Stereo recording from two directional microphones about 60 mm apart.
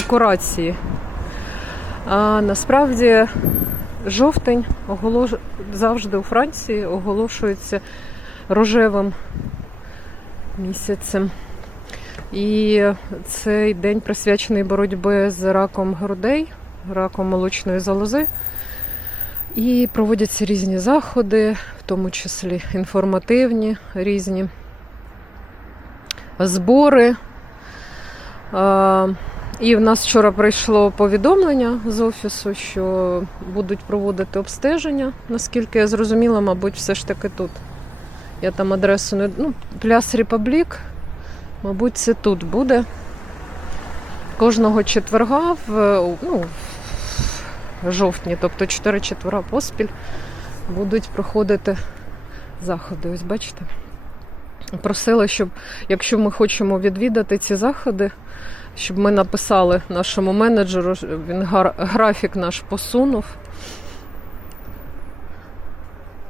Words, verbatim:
декорації. А насправді жовтень оголош... завжди у Франції оголошується рожевим місяцем. І цей день присвячений боротьбі з раком грудей, раком молочної залози. І проводяться різні заходи, в тому числі інформативні, різні збори. І в нас вчора прийшло повідомлення з офісу, що будуть проводити обстеження. Наскільки я зрозуміла, мабуть, все ж таки тут. Я там адресу не... Ну, Пляс Републік, мабуть, це тут буде. Кожного четверга в, ну, в жовтні, тобто чотири четверга поспіль, будуть проходити заходи. Ось бачите? Просила, щоб, якщо ми хочемо відвідати ці заходи, щоб ми написали нашому менеджеру, він графік наш посунув.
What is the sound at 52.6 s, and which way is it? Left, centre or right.
Speech, left.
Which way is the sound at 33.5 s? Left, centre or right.
Centre.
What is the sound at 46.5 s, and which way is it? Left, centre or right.
Rub, centre.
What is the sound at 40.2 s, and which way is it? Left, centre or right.
Speech, centre.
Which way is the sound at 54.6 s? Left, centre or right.
Centre.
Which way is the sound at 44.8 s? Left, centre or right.
Centre.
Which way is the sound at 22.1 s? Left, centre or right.
Centre.